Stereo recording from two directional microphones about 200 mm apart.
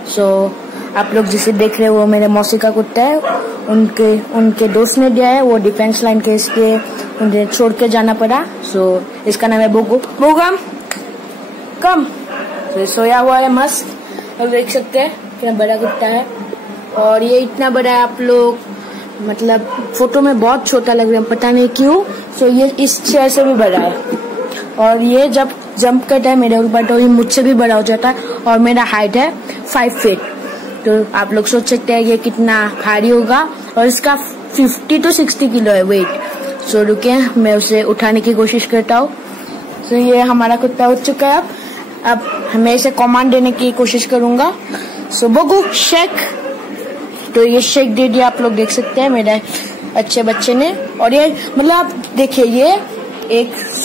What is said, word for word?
सो so, आप लोग जिसे देख रहे हैं वो मेरे मौसी का कुत्ता है। उनके उनके दोस्त ने दिया है, वो डिफेंस लाइन के इसलिए उन्हें छोड़ के जाना पड़ा। सो so, इसका नाम है बोगो। बोगम कम। so, सोया हुआ है मस्त। और देख सकते हैं कितना बड़ा कुत्ता है, और ये इतना बड़ा है, आप लोग मतलब फोटो में बहुत छोटा लग रहा है, पता नहीं क्यों। सो so, ये इस चेयर से भी बड़ा है, और ये जब जंप करता है मेरे ऊपर तो ये मुझसे भी बड़ा हो जाता है, और मेरा हाइट है फाइव फीट। तो आप लोग सोच सकते हैं ये कितना भारी होगा, और इसका फिफ्टी टू सिक्सटी किलो है वेट। सो so, रुके मैं उसे उठाने की कोशिश करता हूँ। सो so, ये हमारा कुत्ता उठ चुका है। अब अब मैं इसे कमांड देने की कोशिश करूंगा। सो so, बोगो शेक। तो ये शेक दे दिया, आप लोग देख सकते हैं मेरे अच्छे बच्चे ने। और ये मतलब आप देखिए, ये एक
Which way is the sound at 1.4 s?
10° left (ahead or behind).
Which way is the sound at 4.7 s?
10° left (ahead or behind).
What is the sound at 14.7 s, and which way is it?
A woman's voice, 15° right (ahead or behind).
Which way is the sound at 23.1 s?
Centre (ahead or behind).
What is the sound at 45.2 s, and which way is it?
Speech, 15° right (ahead or behind).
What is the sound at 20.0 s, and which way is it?
A woman's voice, 15° right (ahead or behind).